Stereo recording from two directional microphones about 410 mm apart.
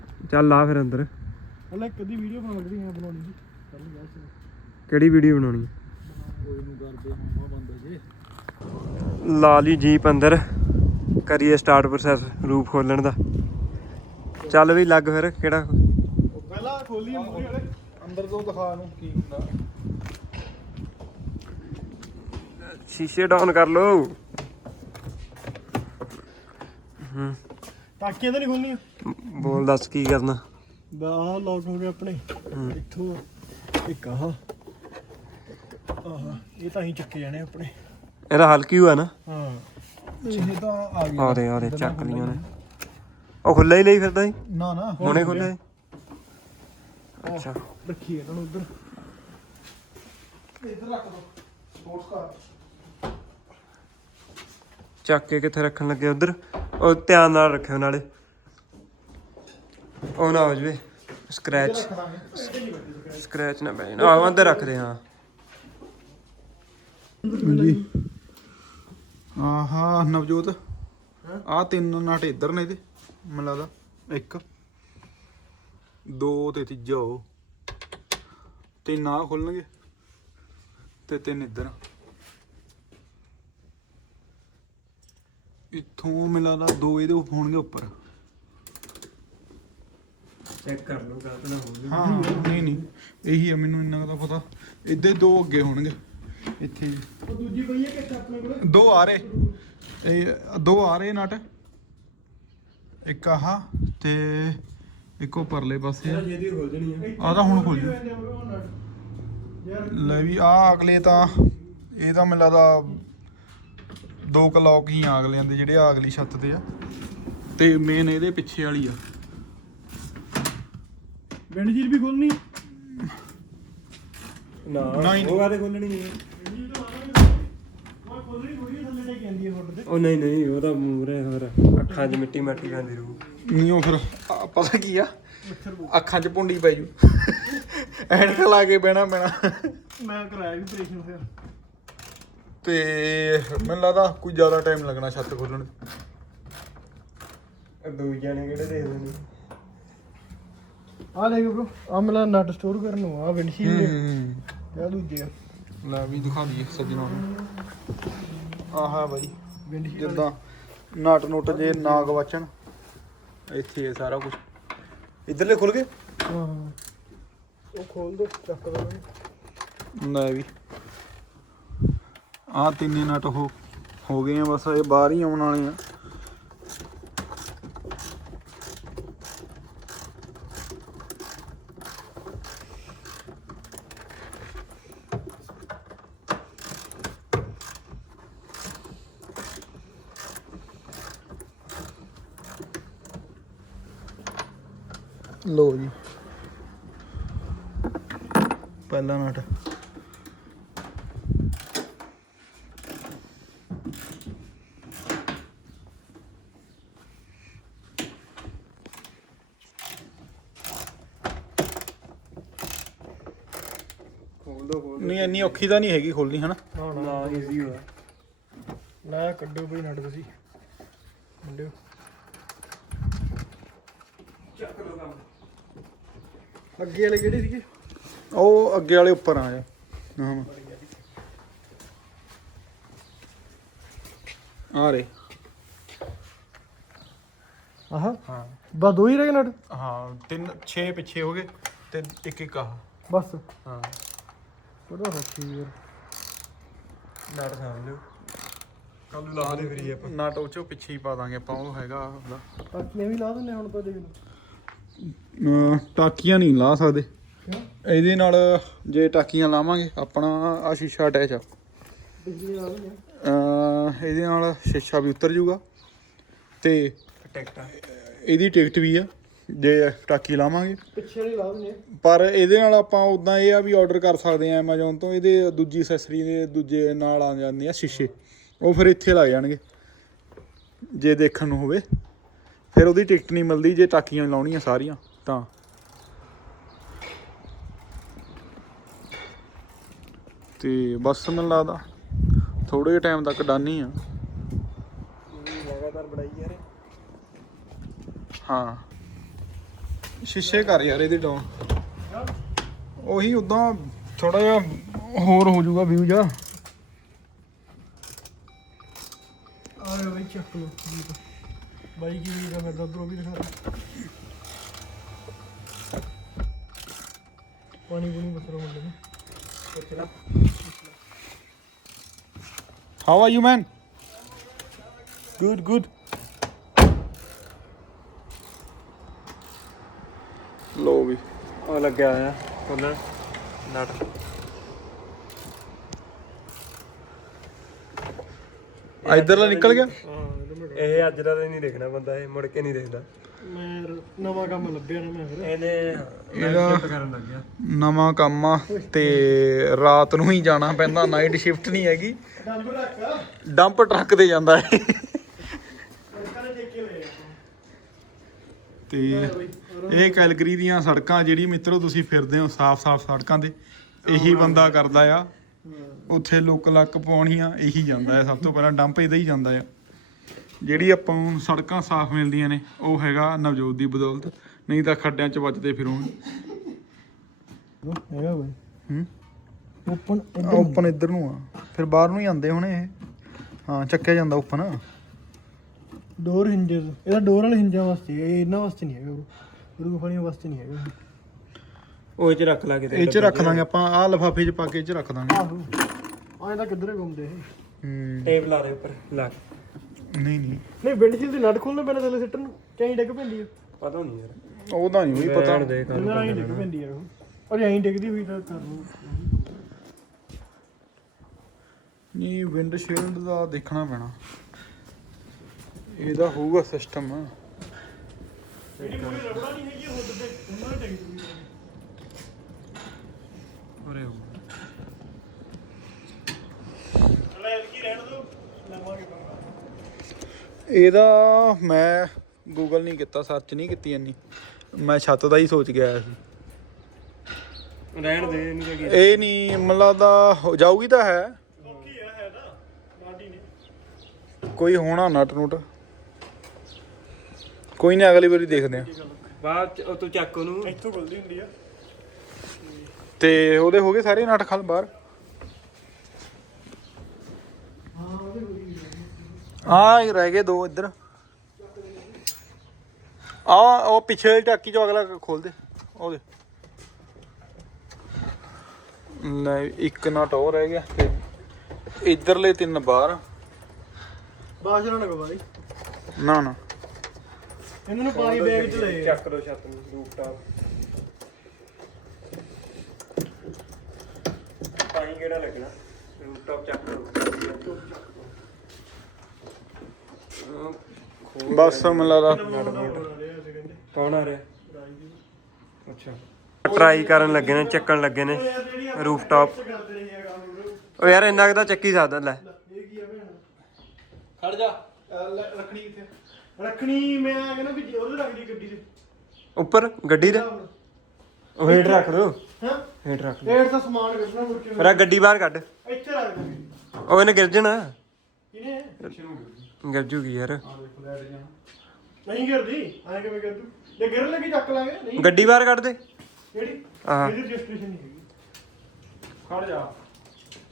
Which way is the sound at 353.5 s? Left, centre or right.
Centre.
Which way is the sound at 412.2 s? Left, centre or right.
Centre.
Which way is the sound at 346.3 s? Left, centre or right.
Centre.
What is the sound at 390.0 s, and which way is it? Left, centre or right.
Speech, centre.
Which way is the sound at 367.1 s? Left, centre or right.
Right.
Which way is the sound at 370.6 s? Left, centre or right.
Centre.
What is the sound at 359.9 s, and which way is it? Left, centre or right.
Speech, centre.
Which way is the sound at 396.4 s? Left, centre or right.
Centre.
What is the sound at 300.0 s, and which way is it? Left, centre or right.
Speech, centre.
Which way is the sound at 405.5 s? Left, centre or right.
Right.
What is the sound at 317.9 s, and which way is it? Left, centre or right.
Speech, centre.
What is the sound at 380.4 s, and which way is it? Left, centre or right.
A man's voice, centre.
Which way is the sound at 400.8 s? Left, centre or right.
Centre.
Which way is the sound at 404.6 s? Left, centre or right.
Centre.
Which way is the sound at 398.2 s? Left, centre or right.
Centre.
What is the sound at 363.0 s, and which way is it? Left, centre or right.
Speech, right.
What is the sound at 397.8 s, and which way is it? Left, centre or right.
Speech, centre.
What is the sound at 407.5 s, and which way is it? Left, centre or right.
Speech, centre.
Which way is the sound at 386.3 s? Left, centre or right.
Centre.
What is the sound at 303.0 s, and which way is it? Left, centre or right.
A man's voice, centre.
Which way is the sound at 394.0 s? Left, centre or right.
Centre.